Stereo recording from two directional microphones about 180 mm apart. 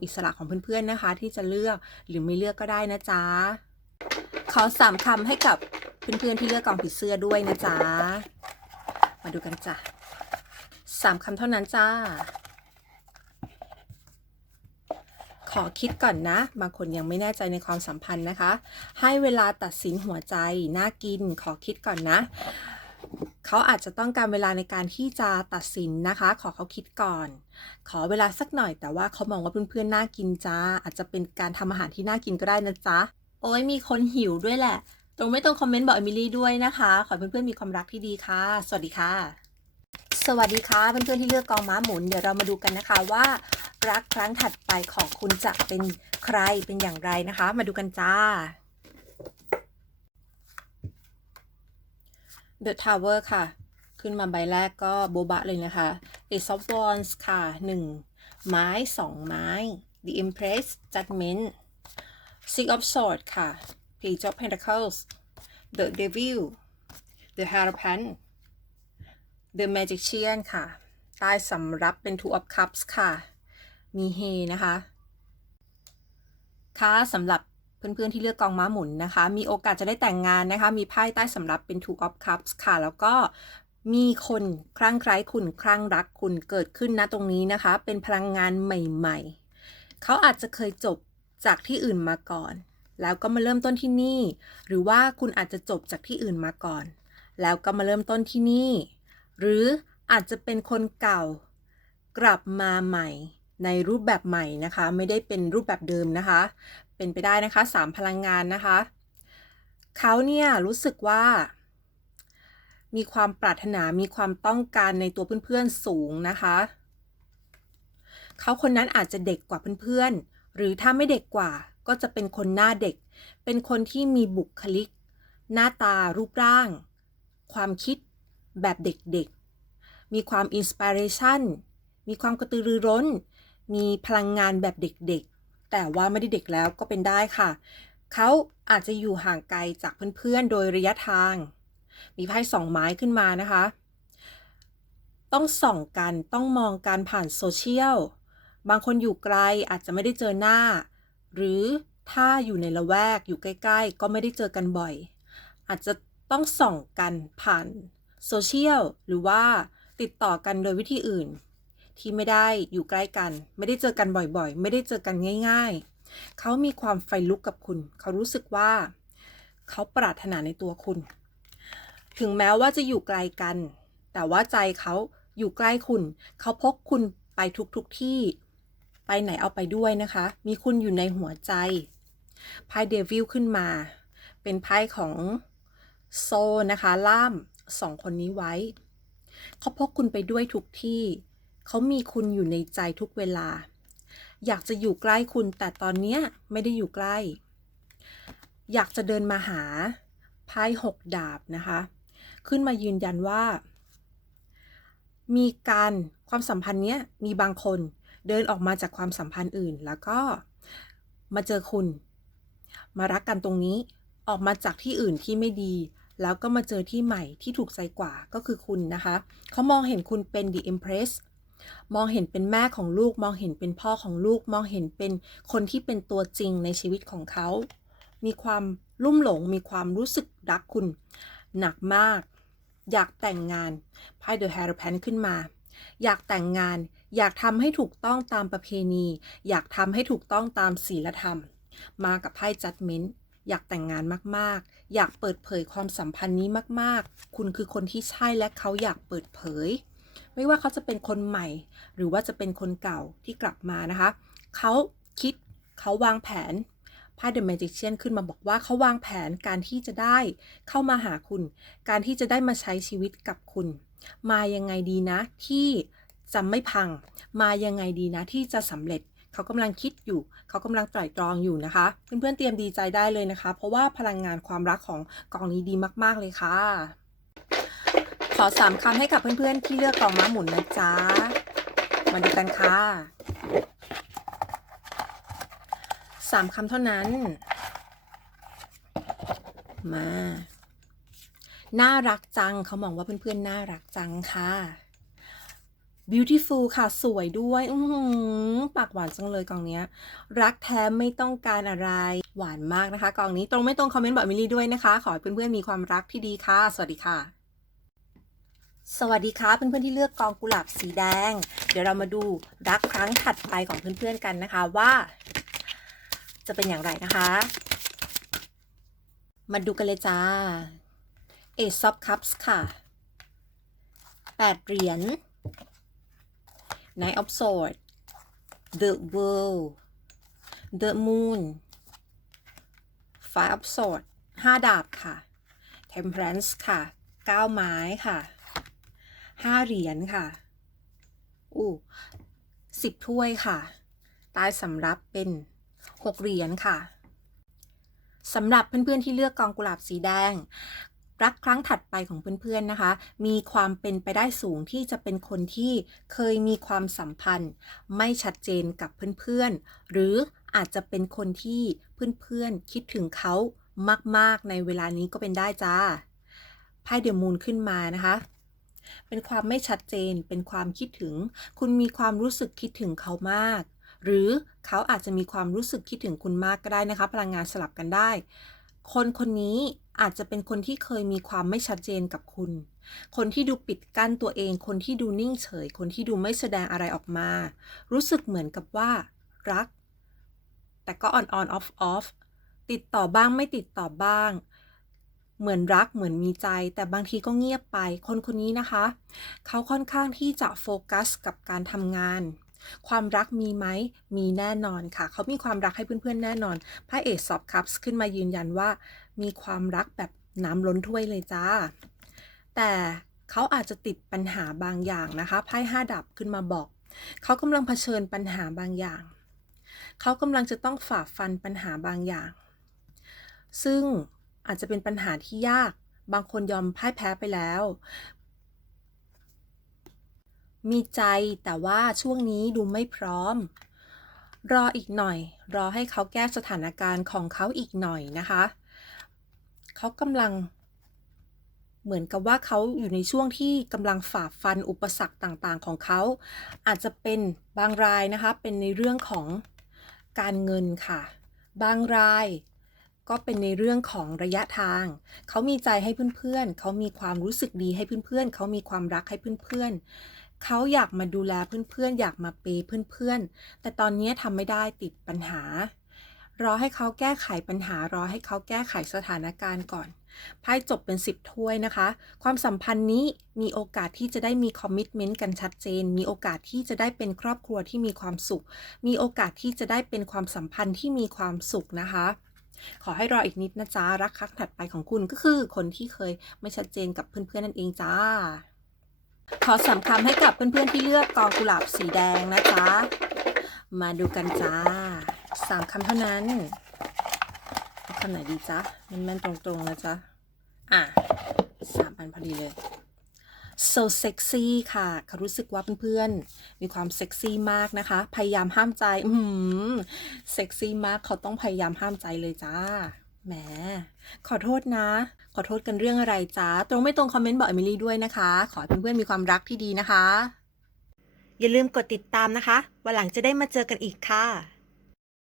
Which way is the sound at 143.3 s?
30° left (ahead or behind).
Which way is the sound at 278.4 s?
25° left (ahead or behind).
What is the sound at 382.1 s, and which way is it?
Speech, 30° left (ahead or behind).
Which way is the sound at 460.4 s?
30° left (ahead or behind).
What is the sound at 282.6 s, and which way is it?
A woman's voice, 20° left (ahead or behind).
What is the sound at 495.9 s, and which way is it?
Speech, 20° left (ahead or behind).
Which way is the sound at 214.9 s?
25° left (ahead or behind).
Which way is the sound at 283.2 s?
Centre (ahead or behind).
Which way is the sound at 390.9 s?
30° left (ahead or behind).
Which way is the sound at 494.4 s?
25° left (ahead or behind).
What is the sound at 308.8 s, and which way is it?
Speech, 20° left (ahead or behind).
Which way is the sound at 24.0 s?
20° left (ahead or behind).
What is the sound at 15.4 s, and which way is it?
Speech, 30° left (ahead or behind).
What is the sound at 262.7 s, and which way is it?
A woman's voice, 25° left (ahead or behind).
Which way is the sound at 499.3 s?
25° left (ahead or behind).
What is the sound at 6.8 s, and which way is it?
Speech, 20° left (ahead or behind).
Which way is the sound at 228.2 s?
30° left (ahead or behind).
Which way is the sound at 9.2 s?
25° left (ahead or behind).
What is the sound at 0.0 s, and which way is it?
Speech, 25° left (ahead or behind).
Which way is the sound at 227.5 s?
Centre (ahead or behind).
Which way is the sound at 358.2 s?
25° left (ahead or behind).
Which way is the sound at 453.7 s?
25° left (ahead or behind).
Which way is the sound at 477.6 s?
25° left (ahead or behind).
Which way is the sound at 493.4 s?
25° left (ahead or behind).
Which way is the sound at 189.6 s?
25° left (ahead or behind).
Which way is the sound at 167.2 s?
25° left (ahead or behind).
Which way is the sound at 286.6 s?
25° left (ahead or behind).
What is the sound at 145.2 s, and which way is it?
Speech, 30° left (ahead or behind).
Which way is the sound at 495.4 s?
Centre (ahead or behind).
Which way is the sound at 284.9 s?
Centre (ahead or behind).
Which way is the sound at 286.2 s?
25° left (ahead or behind).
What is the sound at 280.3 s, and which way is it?
A woman's voice, 25° left (ahead or behind).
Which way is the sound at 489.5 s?
25° left (ahead or behind).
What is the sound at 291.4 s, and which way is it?
Speech, 25° left (ahead or behind).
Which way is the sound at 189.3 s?
25° left (ahead or behind).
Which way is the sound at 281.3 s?
65° left (ahead or behind).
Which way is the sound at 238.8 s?
25° left (ahead or behind).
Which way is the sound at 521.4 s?
10° right (ahead or behind).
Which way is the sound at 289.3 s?
30° left (ahead or behind).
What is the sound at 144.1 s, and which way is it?
Sigh, 30° left (ahead or behind).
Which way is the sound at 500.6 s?
25° left (ahead or behind).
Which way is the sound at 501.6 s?
25° left (ahead or behind).